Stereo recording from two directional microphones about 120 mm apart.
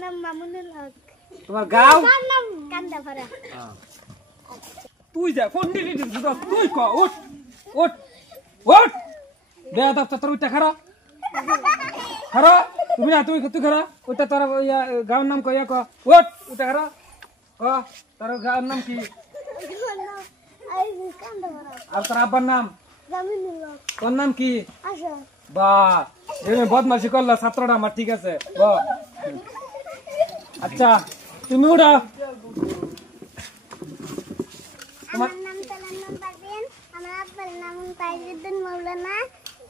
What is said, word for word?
নাম মামুনুল হক। তোমার গাঁও? নাম কান্দাপাড়া। হ্যাঁ তুই যা কোন দিলি তুই ক ওঠ ওঠ ওঠ দেয়া দাও তোর ওইটা খারা খারা তুমি না তুই তুই খারা ওইটা তোর গাঁওর নাম কইয়া ক ওঠ ওইটা খারা ক তোর গাঁওর নাম কি? আর তোর আব্বার নাম? তোর নাম কি? বাহ এমনি বদমাশি করলা ছাত্রটা আমার ঠিক আছে। আচ্ছা তুমি উঠা। আমার নাম তালান্নুর পারভীন, আমার আব্বার নাম তাইজুদ্দিন মাওলানা।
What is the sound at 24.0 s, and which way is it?
A man's voice, 25° left (ahead or behind).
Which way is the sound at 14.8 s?
20° left (ahead or behind).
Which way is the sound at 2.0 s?
40° right (ahead or behind).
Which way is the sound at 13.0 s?
30° left (ahead or behind).